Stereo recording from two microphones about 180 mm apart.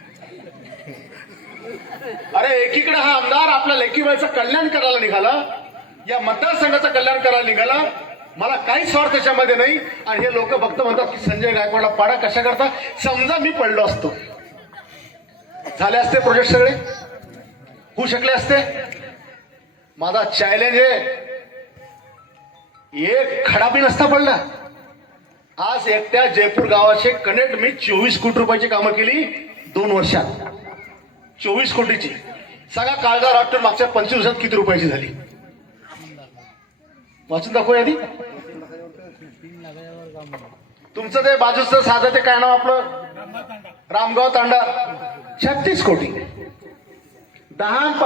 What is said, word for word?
अरे एकीकडे हा आमदार आपल्या लेकीबाईचं कल्याण करायला निघाला, या मतदारसंघाचं कल्याण करायला निघाला, मला काहीच स्वार्थ त्याच्यामध्ये नाही. आणि हे लोक भक्त म्हणतात की संजय गायकवाडला पाडा कशा करता. समजा मी पडलो असतो, झाले असते प्रोजेक्ट सगळे होऊ शकले असते. माझा चॅलेंज आहे, एक खडा बी नसता पडला. आज एकट्या जयपूर गावाचे कनेक्ट मी चोवीस कोटी रुपयाची कामं केली दोन वर्षात. चोवीस कोटीची सगळा काळजा राष्ट्र मागच्या पंचवीस दिवसात किती रुपयाची झाली वाचून दाखवू आधी. तुमचं ते बाजूचं साधं ते काय नाव आपलं रामगाव तांडा छत्तीस कोटी. दहा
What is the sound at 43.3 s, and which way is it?
A man's voice, 45° right (ahead or behind).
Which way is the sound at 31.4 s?
25° right (ahead or behind).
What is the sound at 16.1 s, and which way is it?
A man's voice, 20° right (ahead or behind).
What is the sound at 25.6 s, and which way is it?
A man's voice, 25° right (ahead or behind).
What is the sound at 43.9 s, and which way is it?
A man's voice, 20° right (ahead or behind).